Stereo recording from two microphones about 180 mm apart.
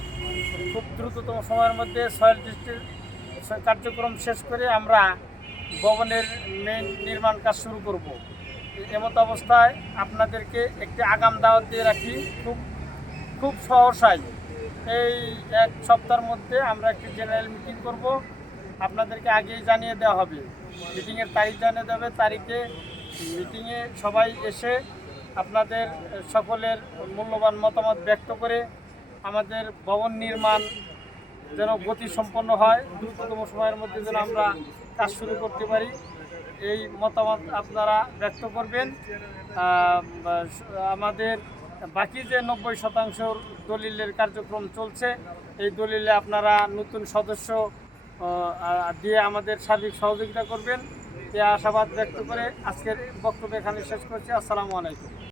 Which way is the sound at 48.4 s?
10° left (ahead or behind).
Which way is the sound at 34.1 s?
5° right (ahead or behind).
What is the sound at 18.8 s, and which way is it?
Speech, 5° right (ahead or behind).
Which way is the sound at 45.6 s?
10° right (ahead or behind).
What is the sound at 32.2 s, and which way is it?
Speech, 15° left (ahead or behind).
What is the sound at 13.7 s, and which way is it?
Speech, 5° right (ahead or behind).